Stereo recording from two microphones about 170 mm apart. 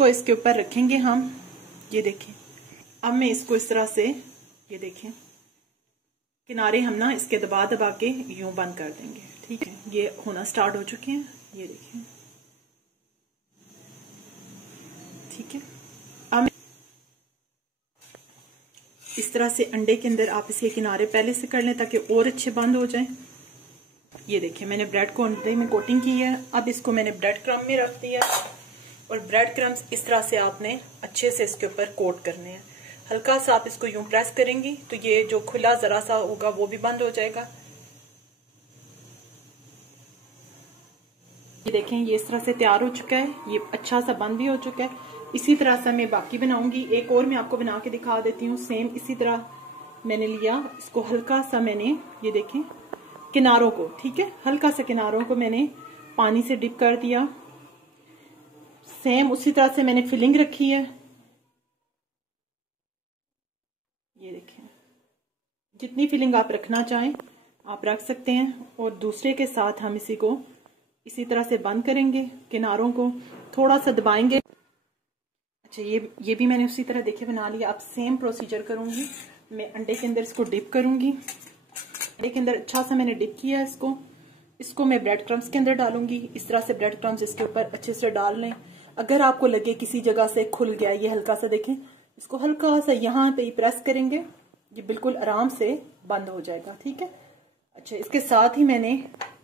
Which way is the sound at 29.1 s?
35° right (ahead or behind).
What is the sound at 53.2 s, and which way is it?
Speech, 40° right (ahead or behind).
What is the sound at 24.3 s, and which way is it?
Speech, 40° right (ahead or behind).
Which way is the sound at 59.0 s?
35° right (ahead or behind).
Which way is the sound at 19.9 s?
50° right (ahead or behind).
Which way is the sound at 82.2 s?
35° right (ahead or behind).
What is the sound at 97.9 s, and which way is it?
Speech, 40° right (ahead or behind).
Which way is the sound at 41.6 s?
35° right (ahead or behind).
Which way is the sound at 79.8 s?
50° right (ahead or behind).